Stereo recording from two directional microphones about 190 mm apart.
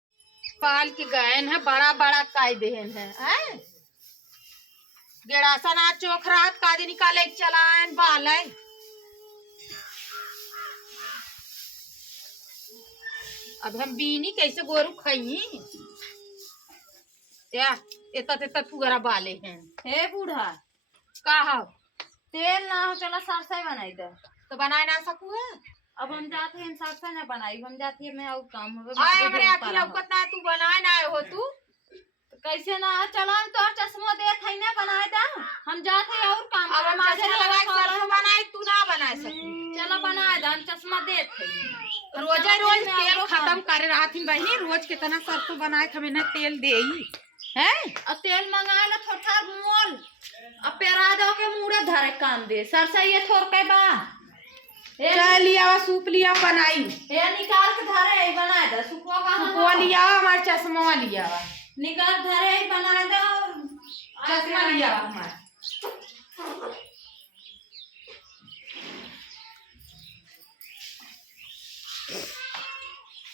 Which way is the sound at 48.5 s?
45° right (ahead or behind).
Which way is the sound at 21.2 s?
Centre (ahead or behind).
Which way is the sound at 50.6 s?
50° right (ahead or behind).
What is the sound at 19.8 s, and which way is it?
Speech, 25° left (ahead or behind).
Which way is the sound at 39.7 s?
15° left (ahead or behind).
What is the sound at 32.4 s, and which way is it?
A woman's voice, 20° left (ahead or behind).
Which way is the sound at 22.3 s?
10° left (ahead or behind).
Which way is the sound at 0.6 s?
Centre (ahead or behind).